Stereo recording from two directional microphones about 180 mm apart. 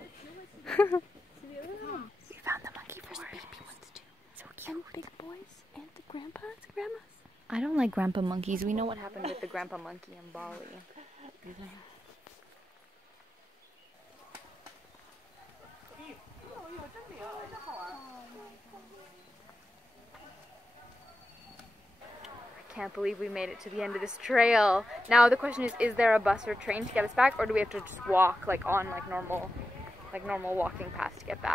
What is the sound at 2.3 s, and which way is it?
Whispering, 15° right (ahead or behind).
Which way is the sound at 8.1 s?
25° right (ahead or behind).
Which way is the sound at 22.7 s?
Centre (ahead or behind).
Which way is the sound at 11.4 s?
45° right (ahead or behind).